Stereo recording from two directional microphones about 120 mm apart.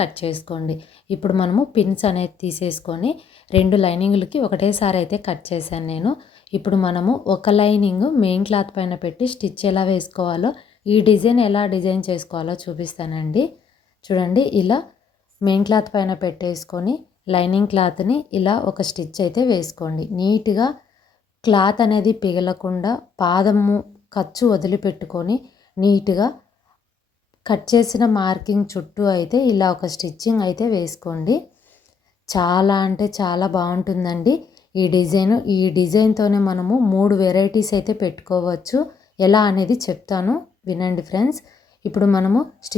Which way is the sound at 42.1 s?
25° left (ahead or behind).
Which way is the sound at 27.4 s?
35° left (ahead or behind).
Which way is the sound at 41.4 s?
30° left (ahead or behind).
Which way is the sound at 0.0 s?
50° left (ahead or behind).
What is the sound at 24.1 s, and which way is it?
A woman's voice, 30° left (ahead or behind).